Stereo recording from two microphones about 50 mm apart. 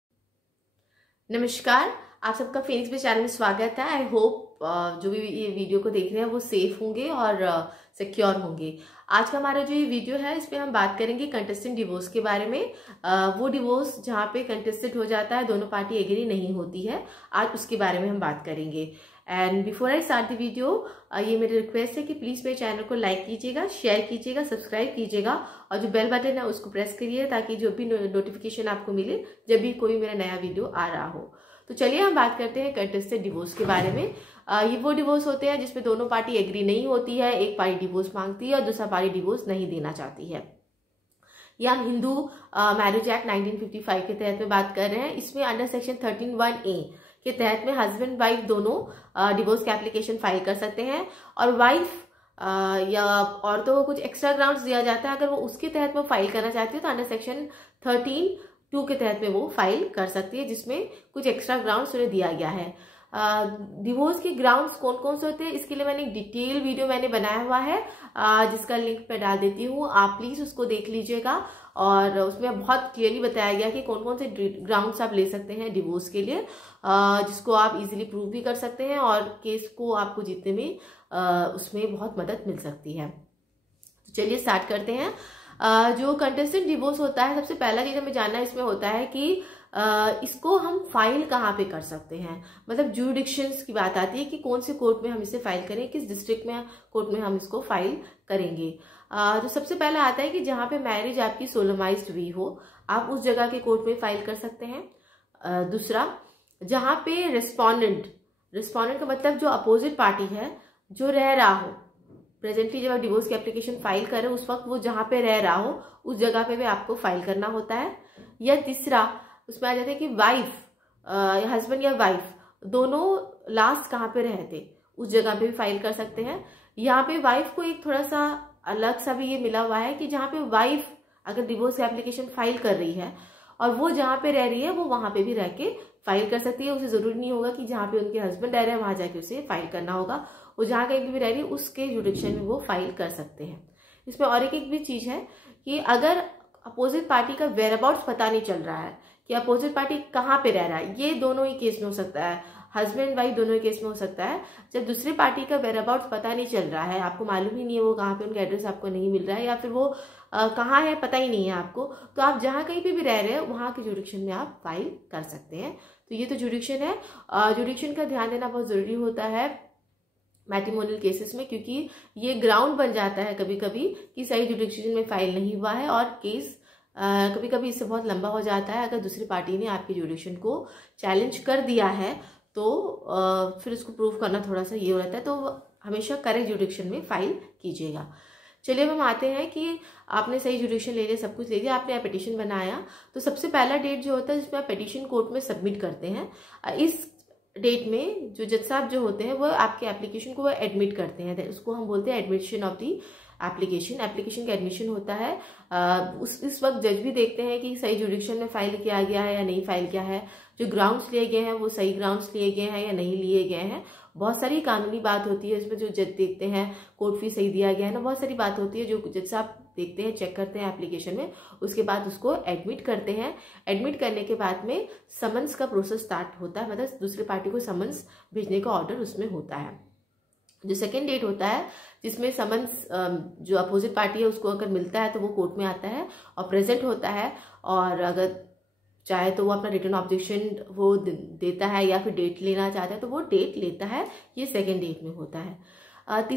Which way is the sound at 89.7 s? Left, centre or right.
Right.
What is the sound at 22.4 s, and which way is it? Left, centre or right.
A woman's voice, right.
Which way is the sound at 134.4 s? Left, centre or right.
Right.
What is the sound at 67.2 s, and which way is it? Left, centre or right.
A woman's voice, right.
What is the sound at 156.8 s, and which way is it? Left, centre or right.
A woman's voice, right.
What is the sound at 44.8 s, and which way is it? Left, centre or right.
A woman's voice, right.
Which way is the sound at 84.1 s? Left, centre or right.
Right.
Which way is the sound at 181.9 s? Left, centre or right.
Centre.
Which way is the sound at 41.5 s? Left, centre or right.
Right.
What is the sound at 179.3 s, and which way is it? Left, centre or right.
A woman's voice, centre.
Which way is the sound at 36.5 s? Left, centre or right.
Right.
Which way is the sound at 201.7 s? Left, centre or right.
Right.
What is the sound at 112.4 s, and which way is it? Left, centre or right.
A woman's voice, right.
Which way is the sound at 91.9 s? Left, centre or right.
Centre.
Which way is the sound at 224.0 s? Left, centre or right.
Right.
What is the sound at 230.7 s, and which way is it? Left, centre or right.
Speech, right.